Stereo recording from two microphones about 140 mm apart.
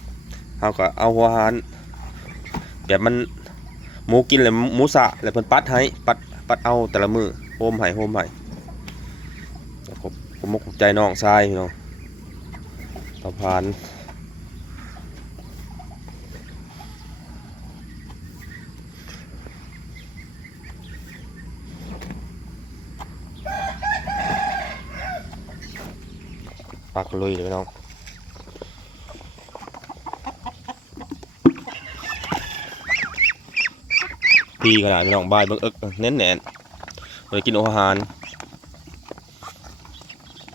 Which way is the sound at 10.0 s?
10° left (ahead or behind).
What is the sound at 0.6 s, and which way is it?
Speech, 35° left (ahead or behind).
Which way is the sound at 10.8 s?
35° left (ahead or behind).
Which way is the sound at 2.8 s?
45° left (ahead or behind).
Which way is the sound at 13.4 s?
25° left (ahead or behind).